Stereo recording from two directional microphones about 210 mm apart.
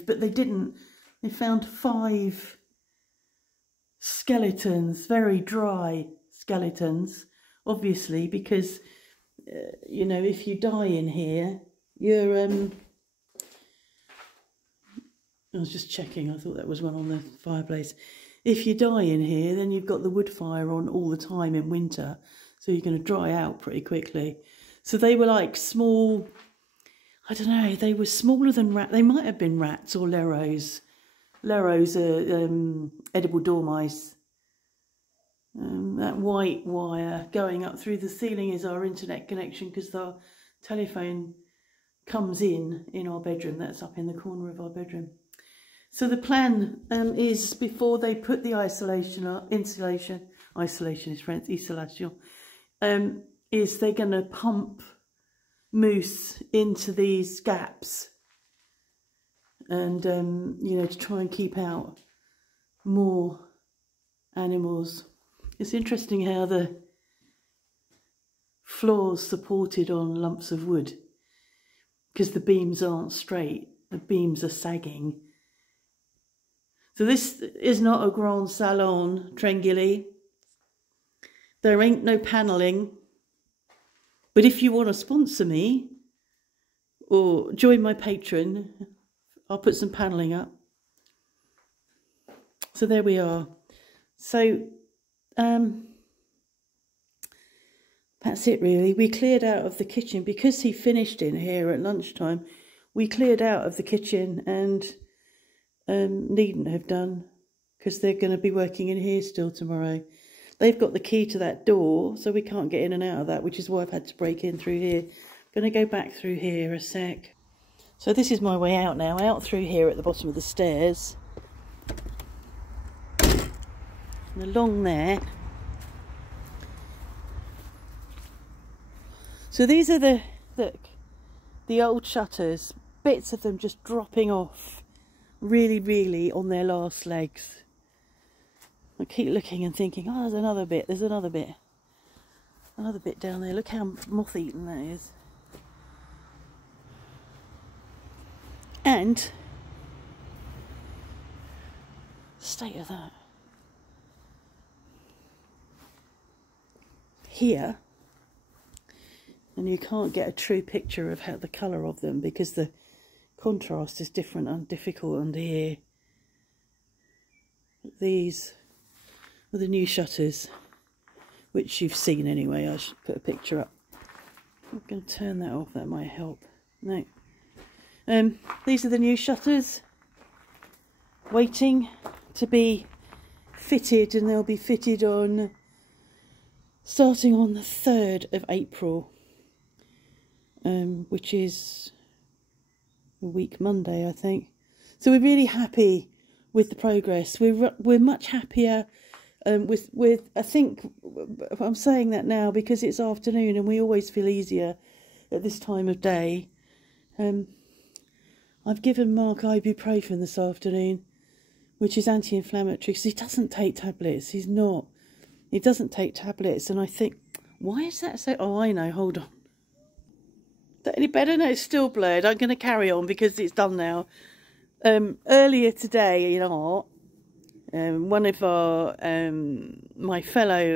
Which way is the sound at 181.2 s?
5° left (ahead or behind).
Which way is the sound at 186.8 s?
20° right (ahead or behind).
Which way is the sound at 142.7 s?
5° right (ahead or behind).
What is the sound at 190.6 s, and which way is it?
Speech, 25° right (ahead or behind).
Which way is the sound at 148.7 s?
10° right (ahead or behind).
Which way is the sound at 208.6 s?
35° right (ahead or behind).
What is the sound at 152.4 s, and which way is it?
Speech, centre (ahead or behind).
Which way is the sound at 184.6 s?
15° right (ahead or behind).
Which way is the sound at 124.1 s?
5° left (ahead or behind).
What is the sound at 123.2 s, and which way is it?
Door, 50° left (ahead or behind).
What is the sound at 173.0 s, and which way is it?
Speech, 20° right (ahead or behind).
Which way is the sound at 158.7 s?
Centre (ahead or behind).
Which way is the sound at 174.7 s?
10° right (ahead or behind).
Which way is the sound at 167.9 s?
10° right (ahead or behind).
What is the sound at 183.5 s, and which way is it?
Speech, 10° right (ahead or behind).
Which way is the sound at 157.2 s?
20° right (ahead or behind).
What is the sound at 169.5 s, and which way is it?
Speech, 30° right (ahead or behind).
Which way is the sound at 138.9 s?
5° right (ahead or behind).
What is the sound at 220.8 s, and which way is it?
Speech, centre (ahead or behind).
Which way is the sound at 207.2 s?
15° right (ahead or behind).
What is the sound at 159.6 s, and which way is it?
Speech, 20° left (ahead or behind).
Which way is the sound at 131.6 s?
5° right (ahead or behind).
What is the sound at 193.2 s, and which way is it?
Speech, 25° right (ahead or behind).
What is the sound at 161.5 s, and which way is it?
Speech, 10° right (ahead or behind).